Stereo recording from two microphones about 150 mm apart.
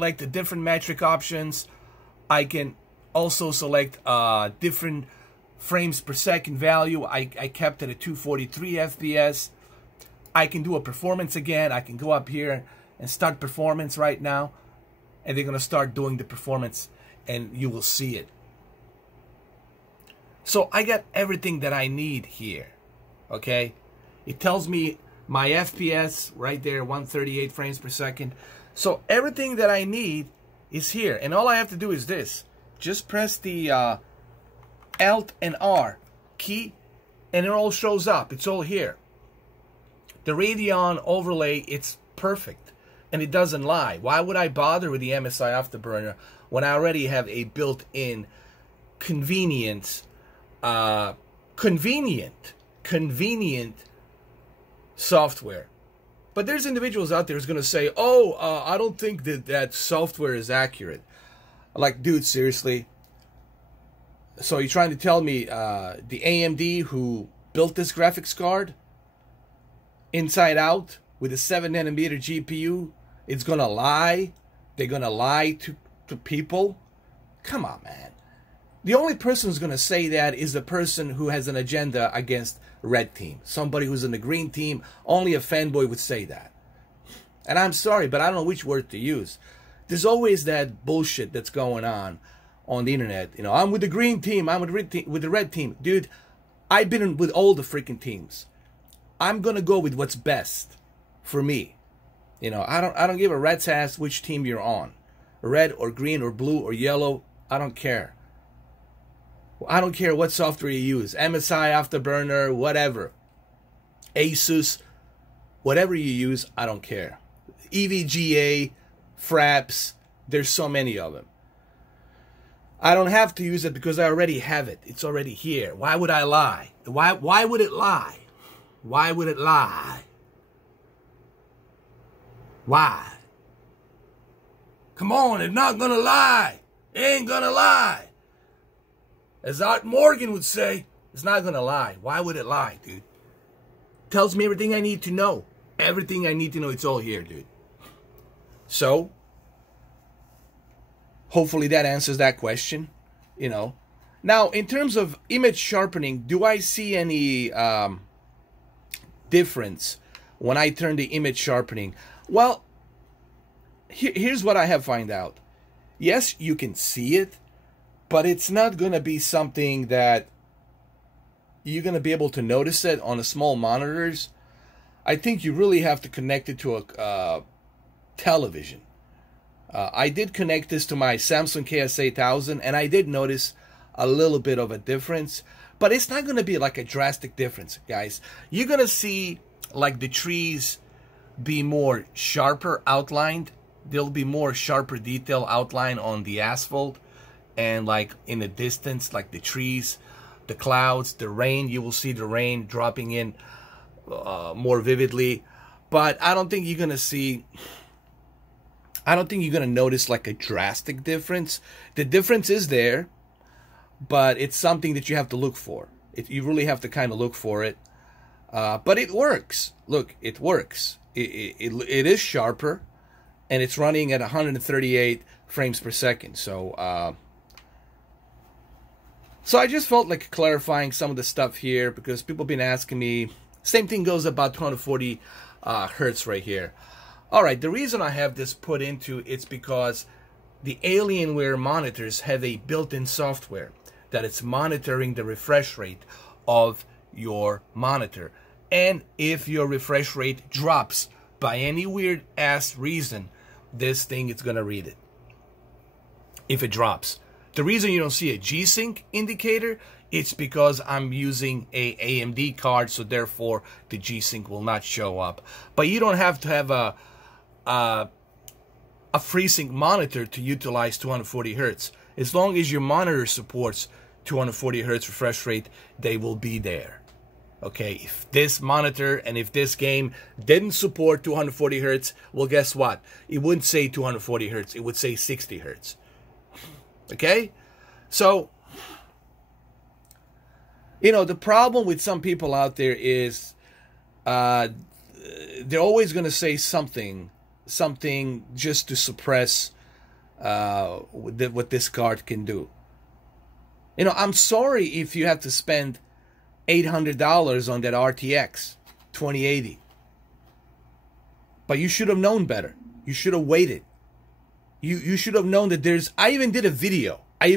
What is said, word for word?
select the different metric options. I can also select uh, different frames per second value. I, I kept it at two forty-three F P S. I can do a performance again. I can go up here and start performance right now, and they're going to start doing the performance, and you will see it. So I got everything that I need here, okay? It tells me my F P S right there, one thirty-eight frames per second. So everything that I need is here, and all I have to do is this. Just press the uh, Alt and R key, and it all shows up. It's all here. The Radeon overlay, it's perfect, and it doesn't lie. Why would I bother with the M S I Afterburner when I already have a built-in convenience, uh, convenient, convenient software? But there's individuals out there who's going to say, oh, uh, I don't think that that software is accurate. Like, dude, seriously? So you're trying to tell me uh, the A M D who built this graphics card inside out with a seven nanometer G P U, it's going to lie? They're going to lie to, to people? Come on, man. The only person who's going to say that is the person who has an agenda against red team. Somebody who's in the green team, only a fanboy would say that. And I'm sorry, but I don't know which word to use. There's always that bullshit that's going on on the internet. You know, I'm with the green team, I'm with the red team. With the red team. Dude, I've been with all the freaking teams. I'm going to go with what's best for me. You know, I don't I don't give a rat's ass which team you're on. Red or green or blue or yellow, I don't care. I don't care what software you use. M S I, Afterburner, whatever. Asus, whatever you use, I don't care. E V G A, Fraps, there's so many of them. I don't have to use it because I already have it. It's already here. Why would I lie? Why, why would it lie? Why would it lie? Why? Come on, it's not gonna lie. It ain't gonna lie. As Art Morgan would say, it's not gonna lie. Why would it lie, dude? Tells me everything I need to know. Everything I need to know, it's all here, dude. So, hopefully that answers that question, you know. Now, in terms of image sharpening, do I see any um, difference when I turn the image sharpening? Well, here, here's what I have found out. Yes, you can see it, but it's not going to be something that you're going to be able to notice it on the small monitors. I think you really have to connect it to a uh, television. Uh, I did connect this to my Samsung K S eight thousand, and I did notice a little bit of a difference. But it's not going to be like a drastic difference, guys. You're going to see like the trees be more sharper outlined. There'll be more sharper detail outline on the asphalt, and like in the distance, like the trees, the clouds, the rain, you will see the rain dropping in uh, more vividly. But I don't think you're gonna see I don't think you're gonna notice like a drastic difference. The difference is there, but it's something that you have to look for. It, you really have to kind of look for it. Uh, but it works. Look, it works. It, it, it, it is sharper, and it's running at one hundred thirty-eight frames per second. So, uh, so I just felt like clarifying some of the stuff here, because people have been asking me. Same thing goes about two hundred forty uh, hertz right here. All right, the reason I have this put into it's because the Alienware monitors have a built-in software that it's monitoring the refresh rate of your monitor. And if your refresh rate drops by any weird ass reason, this thing is gonna read it. If it drops. The reason you don't see a G-Sync indicator, it's because I'm using a A M D card, so therefore the G-Sync will not show up. But you don't have to have a a, a FreeSync monitor to utilize two hundred forty hertz. As long as your monitor supports two hundred forty hertz refresh rate, they will be there. Okay, if this monitor and if this game didn't support two hundred forty hertz, well, guess what? It wouldn't say two hundred forty hertz, it would say sixty hertz. Okay? So, you know, the problem with some people out there is uh, they're always going to say something, something just to suppress uh, what this card can do. You know, I'm sorry if you have to spend eight hundred dollars on that R T X twenty eighty. But you should have known better. You should have waited. You, you should have known that there's... I even did a video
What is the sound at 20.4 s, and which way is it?
Speech, 10° left (ahead or behind).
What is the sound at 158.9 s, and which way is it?
Speech, centre (ahead or behind).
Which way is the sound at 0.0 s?
15° left (ahead or behind).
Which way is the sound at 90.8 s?
10° left (ahead or behind).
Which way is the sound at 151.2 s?
Centre (ahead or behind).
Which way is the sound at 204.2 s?
5° left (ahead or behind).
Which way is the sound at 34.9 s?
10° left (ahead or behind).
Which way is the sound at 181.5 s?
Centre (ahead or behind).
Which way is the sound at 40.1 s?
5° left (ahead or behind).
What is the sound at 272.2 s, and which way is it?
Speech, centre (ahead or behind).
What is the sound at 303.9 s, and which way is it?
Speech, centre (ahead or behind).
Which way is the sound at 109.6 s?
5° left (ahead or behind).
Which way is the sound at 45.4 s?
15° left (ahead or behind).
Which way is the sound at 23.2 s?
10° left (ahead or behind).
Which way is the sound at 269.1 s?
5° left (ahead or behind).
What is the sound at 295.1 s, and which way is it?
Speech, 5° left (ahead or behind).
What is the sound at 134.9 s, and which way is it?
Speech, 15° left (ahead or behind).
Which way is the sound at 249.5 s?
5° left (ahead or behind).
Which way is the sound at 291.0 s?
Centre (ahead or behind).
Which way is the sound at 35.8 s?
5° left (ahead or behind).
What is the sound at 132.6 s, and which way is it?
Speech, 20° left (ahead or behind).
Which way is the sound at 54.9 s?
5° left (ahead or behind).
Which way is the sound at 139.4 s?
15° left (ahead or behind).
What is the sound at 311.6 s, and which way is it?
A man's voice, 5° left (ahead or behind).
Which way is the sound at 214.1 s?
5° left (ahead or behind).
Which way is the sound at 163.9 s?
5° left (ahead or behind).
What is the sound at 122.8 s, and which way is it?
Speech, 5° left (ahead or behind).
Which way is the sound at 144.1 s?
15° left (ahead or behind).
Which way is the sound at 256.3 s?
5° left (ahead or behind).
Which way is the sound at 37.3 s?
10° left (ahead or behind).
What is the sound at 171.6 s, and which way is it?
Speech, 15° left (ahead or behind).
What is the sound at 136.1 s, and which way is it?
Groan, 15° left (ahead or behind).